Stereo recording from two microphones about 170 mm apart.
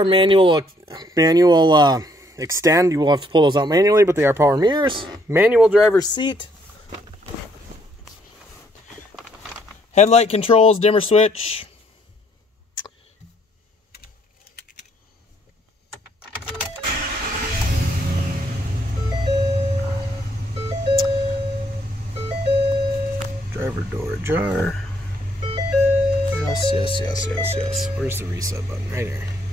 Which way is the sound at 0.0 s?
30° right (ahead or behind).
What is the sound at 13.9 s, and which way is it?
Typing, 65° left (ahead or behind).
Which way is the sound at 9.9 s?
40° left (ahead or behind).